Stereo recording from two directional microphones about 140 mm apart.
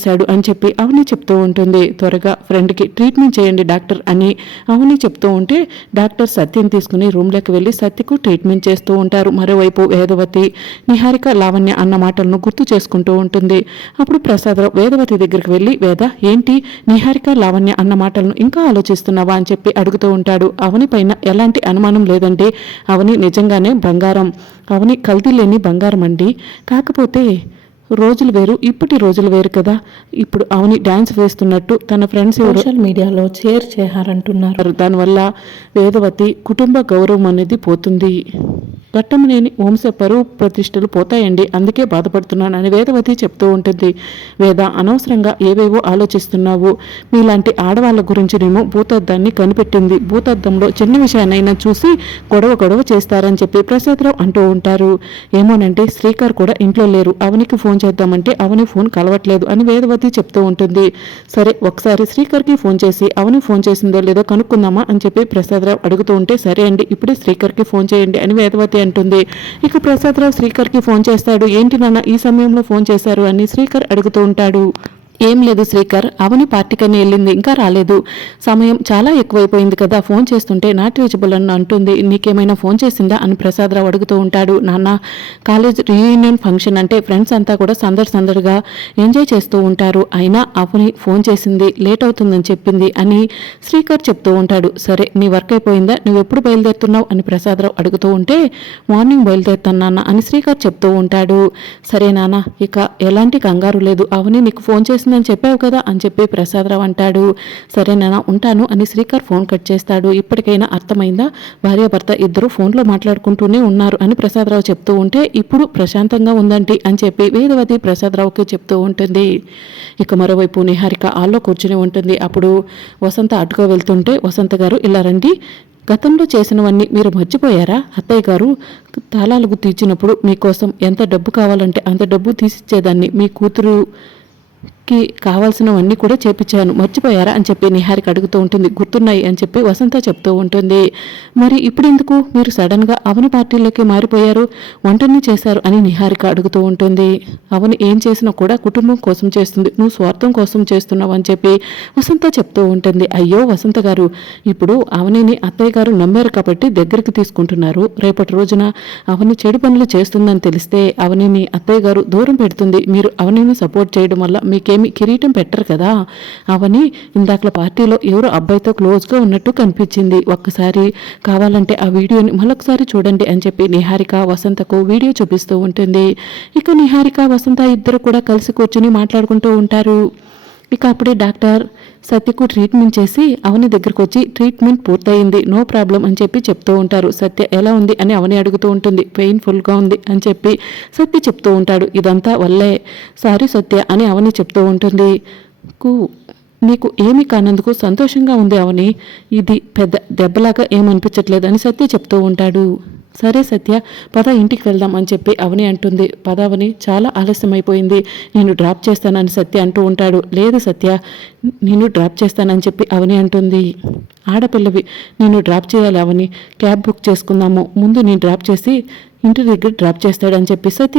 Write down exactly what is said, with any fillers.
అని చెప్పి అవని చెప్తూ ఉంటుంది. త్వరగా ఫ్రెండ్కి ట్రీట్మెంట్ చేయండి డాక్టర్ అని అవని చెప్తూ ఉంటే డాక్టర్ సత్యం తీసుకుని రూమ్లోకి వెళ్ళి సత్యకు ట్రీట్మెంట్ చేస్తూ ఉంటారు. మరోవైపు వేదవతి నిహారిక లావణ్య అన్న మాటలను గుర్తు చేసుకుంటూ ఉంటుంది. అప్పుడు ప్రసాదరావు వేదవతి దగ్గరికి వెళ్ళి వేద ఏంటి నిహారిక లావణ్య అన్న మాటలను ఇంకా ఆలోచిస్తున్నావా అని చెప్పి అడుగుతూ ఉంటాడు. అవని పైన ఎలాంటి అనుమానం లేదంటే అవని నిజంగానే బంగారం, అవని కల్తీ లేని బంగారం అండి. కాకపోతే రోజులు వేరు, ఇప్పటి రోజులు వేరు కదా. ఇప్పుడు అవని డ్యాన్స్ వేస్తున్నట్టు తన ఫ్రెండ్స్ సోషల్ మీడియాలో షేర్ చేయారంటున్నారు. దానివల్ల వేదవతి కుటుంబ గౌరవం అనేది పోతుంది, ఘట్టమనేని వంశ పరువు ప్రతిష్టలు పోతాయండి, అందుకే బాధపడుతున్నాను అని వేదవతి చెప్తూ ఉంటుంది. వేద అనవసరంగా ఏవేవో ఆలోచిస్తున్నావు, మీలాంటి ఆడవాళ్ళ గురించి నేను భూతద్దాన్ని కనిపెట్టింది, భూతద్దంలో చిన్న విషయాన్నైనా చూసి గొడవ గొడవ చేస్తారని చెప్పి ప్రసాదరావు అంటూ ఉంటారు. ఏమోనంటే శ్రీకర్ కూడా ఇంట్లో లేరు, అవనికి ఫోన్ చేద్దామంటే అవని ఫోన్ కలవట్లేదు అని వేదవతి చెప్తూ ఉంటుంది. సరే ఒకసారి శ్రీకర్కి ఫోన్ చేసి అవని ఫోన్ చేసిందో లేదో కనుక్కుందామా అని చెప్పి ప్రసాదరావు అడుగుతూ ఉంటే సరే అండి ఇప్పుడే శ్రీకర్కి ఫోన్ చేయండి అని వేదవతి అంటుంది. ఇక ప్రసాదరావు శ్రీకర్కి ఫోన్ చేస్తాడు. ఏంటి నాన్న ఈ సమయంలో ఫోన్ చేశారు అని శ్రీకర్ అడుగుతూ ఉంటాడు. ఏం లేదు శ్రీకర్, అవని పార్టీకని వెళ్ళింది, ఇంకా రాలేదు, సమయం చాలా ఎక్కువైపోయింది కదా, ఫోన్ చేస్తుంటే నాట్ రీచబుల్ అని అంటుంది, నీకేమైనా ఫోన్ చేసిందా అని ప్రసాదరావు అడుగుతూ ఉంటాడు. నాన్న కాలేజ్ రీయూనియన్ ఫంక్షన్ అంటే ఫ్రెండ్స్ అంతా కూడా సందడి సందడిగా ఎంజాయ్ చేస్తూ ఉంటారు, అయినా అవని ఫోన్ చేసింది, లేట్ అవుతుందని చెప్పింది అని శ్రీకర్ చెప్తూ ఉంటాడు. సరే నీ వర్క్ అయిపోయిందా, నువ్వు ఎప్పుడు బయలుదేరుతున్నావు అని ప్రసాదరావు అడుగుతూ ఉంటే మార్నింగ్ బయలుదేరుతాను నాన్న అని శ్రీకర్ చెప్తూ ఉంటాడు. సరే నాన్న ఇక ఎలాంటి కంగారు లేదు, అవని నీకు ఫోన్ చేసి అని చెప్పావు కదా అని చెప్పి ప్రసాదరావు అంటాడు. సరే నాన్న ఉంటాను అని శ్రీకర్ ఫోన్ కట్ చేస్తాడు. ఇప్పటికైనా అర్థమైందా, భార్యాభర్త ఇద్దరు ఫోన్లో మాట్లాడుకుంటూనే ఉన్నారు అని ప్రసాదరావు చెప్తూ ఉంటే ఇప్పుడు ప్రశాంతంగా ఉందండి అని చెప్పి వేదవతి ప్రసాదరావుకి చెప్తూ ఉంటుంది. ఇక మరోవైపు నిహారిక హాల్లో కూర్చుని ఉంటుంది. అప్పుడు వసంత అటుగా వెళ్తుంటే వసంత గారు ఇలా రండి, గతంలో చేసినవన్నీ మీరు మర్చిపోయారా, అత్తయ్య గారు తాళాలకు తీర్చినప్పుడు మీకోసం ఎంత డబ్బు కావాలంటే అంత డబ్బు తీసిచ్చేదాన్ని, మీ కూతురు కి కావాల్సినవన్నీ కూడా చేపించాను, మర్చిపోయారా అని చెప్పి నిహారిక అడుగుతూ ఉంటుంది. గుర్తున్నాయి అని చెప్పి వసంత చెప్తూ ఉంటుంది. మరి ఇప్పుడు ఎందుకు మీరు సడన్గా అవని పార్టీలోకి మారిపోయారు, వంటని చేశారు అని నిహారిక అడుగుతూ ఉంటుంది. అవని ఏం చేసినా కూడా కుటుంబం కోసం చేస్తుంది, నువ్వు స్వార్థం కోసం చేస్తున్నావు అని చెప్పి వసంత చెప్తూ ఉంటుంది. అయ్యో వసంత గారు, ఇప్పుడు అవనిని అత్తయ్య గారు నమ్మారు కాబట్టి దగ్గరికి తీసుకుంటున్నారు, రేపటి రోజున అవని చెడు పనులు చేస్తుందని తెలిస్తే అవనిని అత్తయ్య గారు దూరం పెడుతుంది, మీరు అవనిని సపోర్ట్ చేయడం వల్ల మీకేం కిరీటం పెట్టరు కదా. అవని ఇందాకల పార్టీలో ఎవరో అబ్బాయితో క్లోజ్గా ఉన్నట్టు కనిపించింది, ఒక్కసారి కావాలంటే ఆ వీడియోని మరొకసారి చూడండి అని చెప్పి నిహారిక వసంతకు వీడియో చూపిస్తూ ఉంటుంది. ఇక నిహారిక వసంత ఇద్దరు కూడా కలిసి కూర్చుని మాట్లాడుకుంటూ ఉంటారు. ఇక అప్పుడే డాక్టర్ సత్యకు ట్రీట్మెంట్ చేసి అవని దగ్గరకు వచ్చి ట్రీట్మెంట్ పూర్తయింది, నో ప్రాబ్లం అని చెప్పి చెప్తూ ఉంటారు. సత్య ఎలా ఉంది అని అవని అడుగుతూ ఉంటుంది. పెయిన్ఫుల్గా ఉంది అని చెప్పి సత్య చెప్తూ ఉంటాడు. ఇదంతా వల్లే, సారీ సత్య అని అవని చెప్తూ ఉంటుంది. కు నీకు ఏమీ కానందుకు సంతోషంగా ఉంది అవని, ఇది పెద్ద దెబ్బలాగా ఏమనిపించట్లేదు అని సత్య చెప్తూ ఉంటాడు. సరే సత్య పద ఇంటికి వెళ్దాం అని చెప్పి అవని అంటుంది. పద అవని, చాలా ఆలస్యం అయిపోయింది, నేను డ్రాప్ చేస్తానని సత్య అంటూ ఉంటాడు. లేదు సత్య నేను డ్రాప్ చేస్తానని చెప్పి అవని అంటుంది. ఆడపిల్లవి, నేను డ్రాప్ చేయాలి అవని, క్యాబ్ బుక్ చేసుకుందాము, ముందు నేను డ్రాప్ చేసి ఇంటి దగ్గర డ్రాప్ చేస్తాడని చెప్పి సత్య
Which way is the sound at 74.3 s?
40° right (ahead or behind).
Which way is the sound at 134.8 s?
40° right (ahead or behind).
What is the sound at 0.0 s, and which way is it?
Speech, 40° right (ahead or behind).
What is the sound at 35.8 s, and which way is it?
A woman's voice, 25° right (ahead or behind).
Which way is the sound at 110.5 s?
35° right (ahead or behind).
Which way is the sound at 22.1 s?
35° right (ahead or behind).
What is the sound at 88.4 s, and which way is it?
Speech, 40° right (ahead or behind).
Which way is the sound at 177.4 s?
35° right (ahead or behind).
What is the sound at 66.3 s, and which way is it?
Speech, 35° right (ahead or behind).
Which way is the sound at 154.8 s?
35° right (ahead or behind).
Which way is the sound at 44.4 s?
30° right (ahead or behind).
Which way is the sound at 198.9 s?
40° right (ahead or behind).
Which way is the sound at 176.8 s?
40° right (ahead or behind).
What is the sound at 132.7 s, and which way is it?
Speech, 35° right (ahead or behind).